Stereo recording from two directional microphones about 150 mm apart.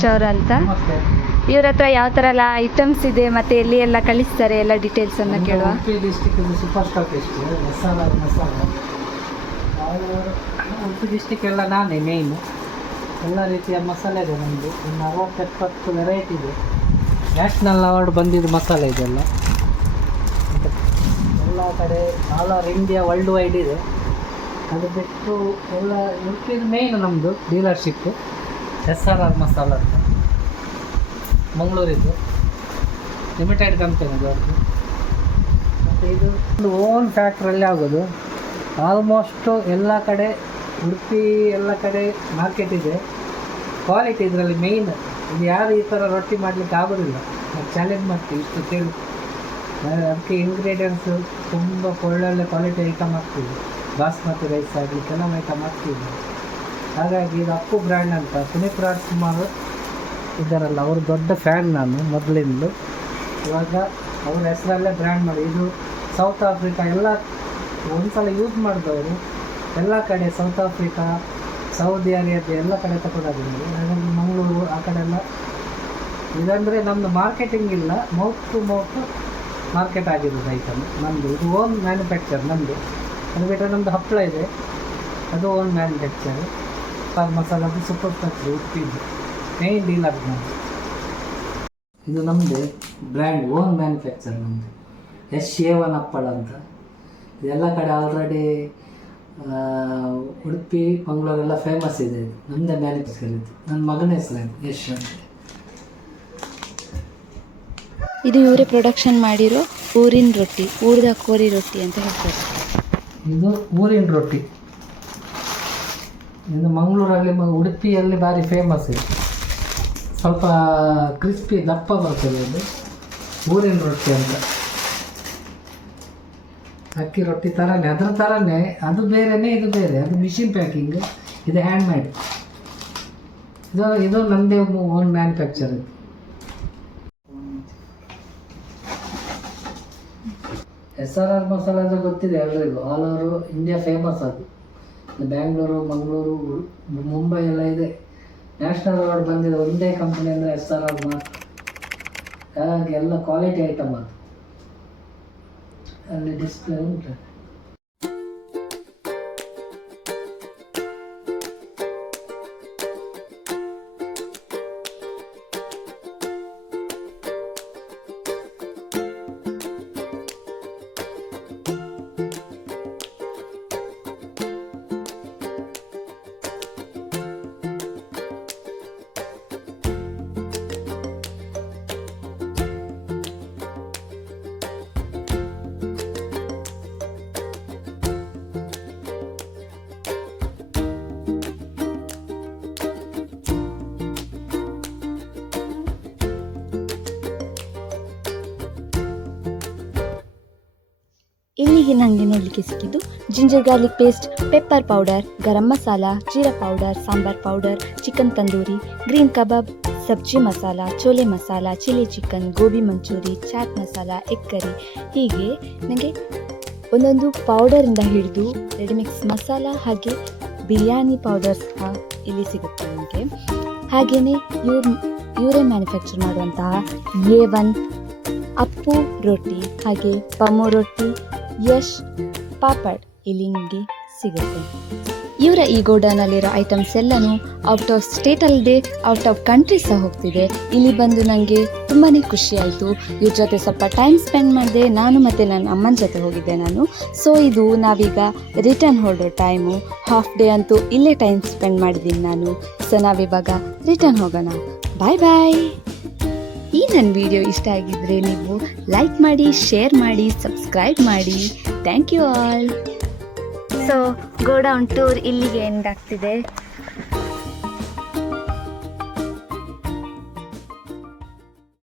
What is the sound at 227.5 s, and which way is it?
Speech, centre (ahead or behind).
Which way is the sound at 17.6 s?
35° left (ahead or behind).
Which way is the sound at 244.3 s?
40° right (ahead or behind).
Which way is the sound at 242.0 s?
40° right (ahead or behind).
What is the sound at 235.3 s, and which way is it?
Speech, 45° right (ahead or behind).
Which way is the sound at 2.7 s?
15° right (ahead or behind).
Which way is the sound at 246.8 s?
30° right (ahead or behind).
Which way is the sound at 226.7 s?
Centre (ahead or behind).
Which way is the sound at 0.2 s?
Centre (ahead or behind).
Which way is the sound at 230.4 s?
Centre (ahead or behind).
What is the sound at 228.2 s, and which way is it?
Music, centre (ahead or behind).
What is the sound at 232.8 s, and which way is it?
Speech, 30° right (ahead or behind).